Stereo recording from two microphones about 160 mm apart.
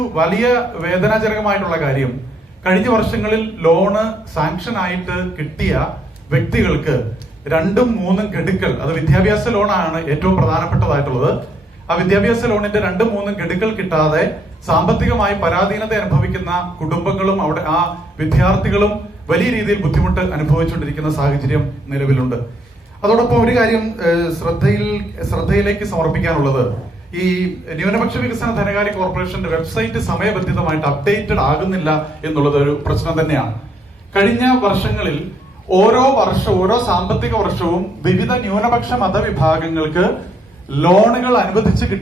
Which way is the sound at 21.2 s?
Centre (ahead or behind).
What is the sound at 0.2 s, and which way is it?
A man's voice, centre (ahead or behind).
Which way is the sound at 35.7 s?
20° left (ahead or behind).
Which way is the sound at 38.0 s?
25° left (ahead or behind).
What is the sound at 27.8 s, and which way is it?
A man's voice, centre (ahead or behind).